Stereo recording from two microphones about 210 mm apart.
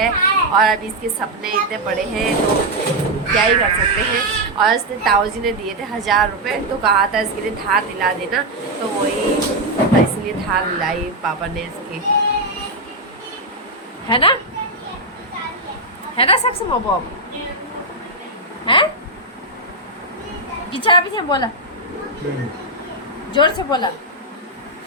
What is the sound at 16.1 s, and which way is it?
A woman's voice, 25° left (ahead or behind).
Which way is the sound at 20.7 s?
25° left (ahead or behind).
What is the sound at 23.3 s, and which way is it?
A woman's voice, 20° left (ahead or behind).